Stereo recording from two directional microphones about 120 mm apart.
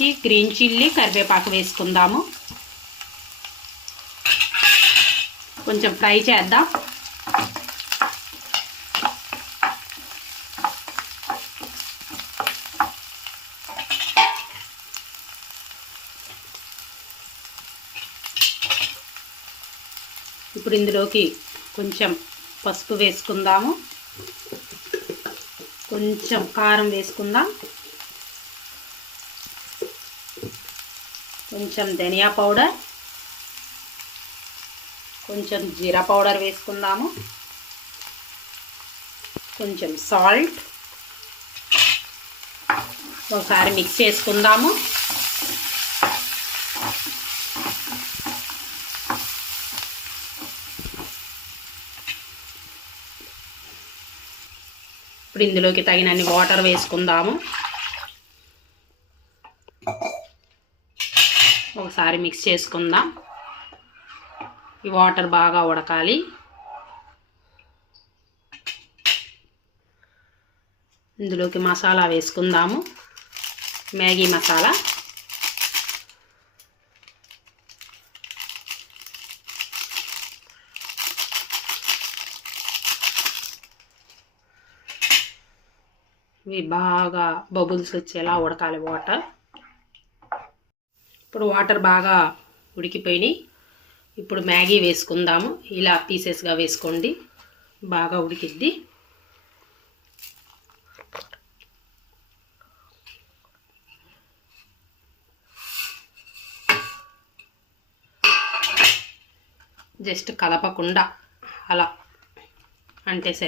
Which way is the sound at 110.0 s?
90° left.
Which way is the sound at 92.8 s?
75° left (ahead or behind).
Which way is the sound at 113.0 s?
65° left (ahead or behind).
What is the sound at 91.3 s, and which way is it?
Speech, 45° left (ahead or behind).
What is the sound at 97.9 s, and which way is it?
Speech, 70° left (ahead or behind).